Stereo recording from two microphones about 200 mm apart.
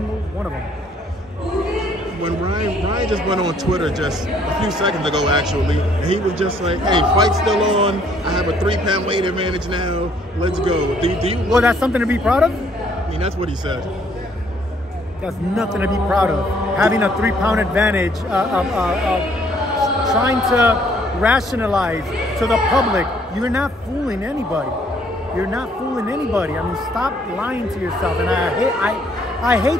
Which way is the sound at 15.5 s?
10° right (ahead or behind).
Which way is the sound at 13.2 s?
25° right (ahead or behind).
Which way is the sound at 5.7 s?
25° right (ahead or behind).